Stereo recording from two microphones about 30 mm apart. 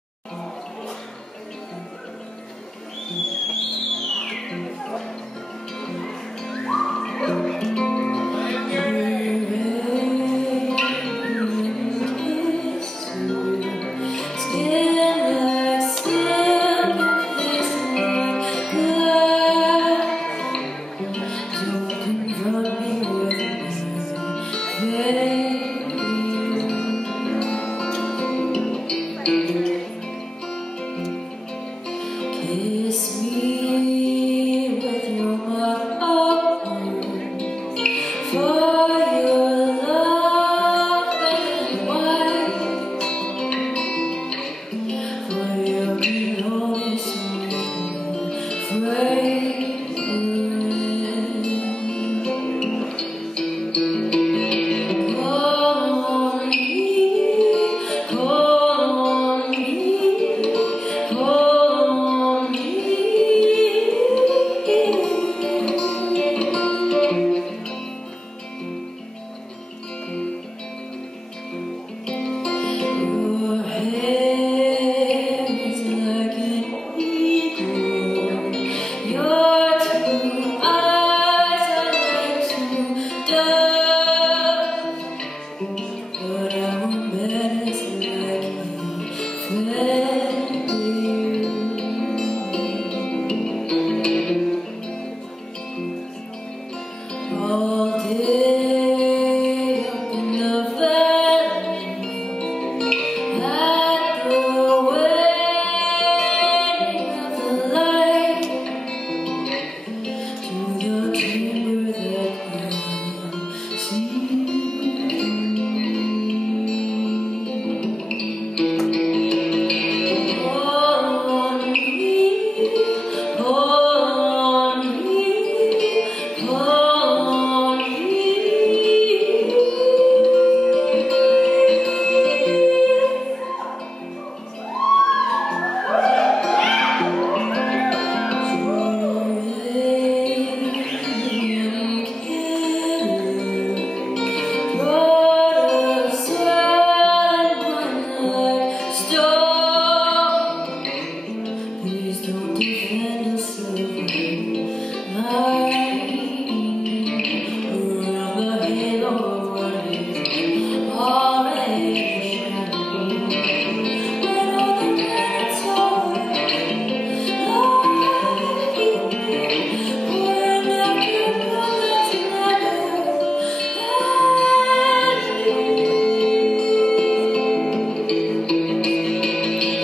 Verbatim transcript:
Kiss me with your mouth open, for your love and white, for you're the only sweet fragrance. Call on me, call on me, call on me. Your hair is like an eagle, your two eyes are like two doves, but I won't bet it's like he fed you. All day up in the valley, at the wedding of the light, to the chamber that none sees. Call on me, call on me, call on me. Please don't defend yourself around the halo of what is already shining. When all the planets are lying, when after moments never ending.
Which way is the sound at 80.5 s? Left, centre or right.
Centre.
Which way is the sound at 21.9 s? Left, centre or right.
Left.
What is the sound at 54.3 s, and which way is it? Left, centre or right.
Music, left.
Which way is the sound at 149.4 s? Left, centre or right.
Left.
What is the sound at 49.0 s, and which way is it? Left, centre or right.
Music, left.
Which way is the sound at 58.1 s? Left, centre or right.
Centre.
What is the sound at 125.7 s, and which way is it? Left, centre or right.
Music, left.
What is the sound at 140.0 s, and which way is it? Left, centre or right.
Music, centre.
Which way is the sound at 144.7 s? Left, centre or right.
Left.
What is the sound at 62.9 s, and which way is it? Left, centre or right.
Music, centre.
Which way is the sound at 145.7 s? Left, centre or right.
Centre.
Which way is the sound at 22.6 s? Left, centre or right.
Left.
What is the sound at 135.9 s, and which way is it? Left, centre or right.
Music, centre.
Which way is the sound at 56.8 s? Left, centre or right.
Centre.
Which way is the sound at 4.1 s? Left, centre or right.
Centre.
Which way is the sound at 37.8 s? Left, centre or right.
Centre.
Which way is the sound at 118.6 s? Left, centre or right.
Centre.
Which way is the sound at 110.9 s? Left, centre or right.
Centre.